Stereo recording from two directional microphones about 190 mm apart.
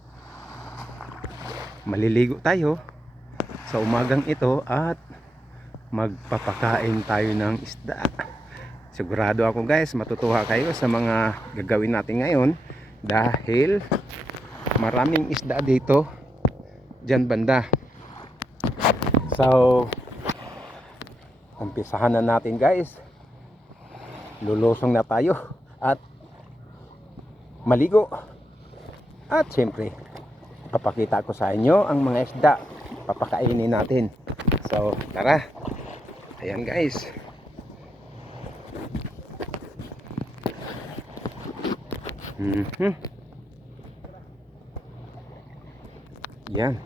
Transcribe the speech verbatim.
Maliligo tayo sa umagang ito at magpapakain tayo ng isda. Sigurado ako guys, matutuwa kayo sa mga gagawin natin ngayon dahil maraming isda dito dyan banda. So umpisahan na natin guys. Lulusong na tayo at maligo. At syempre papakita ko sa inyo ang mga isda papakainin natin. So tara. Ayan guys. Mm-hmm. Yan.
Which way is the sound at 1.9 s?
15° left (ahead or behind).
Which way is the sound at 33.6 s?
30° right (ahead or behind).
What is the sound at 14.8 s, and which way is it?
Speech, 5° left (ahead or behind).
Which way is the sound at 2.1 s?
5° left (ahead or behind).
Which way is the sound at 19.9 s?
85° left.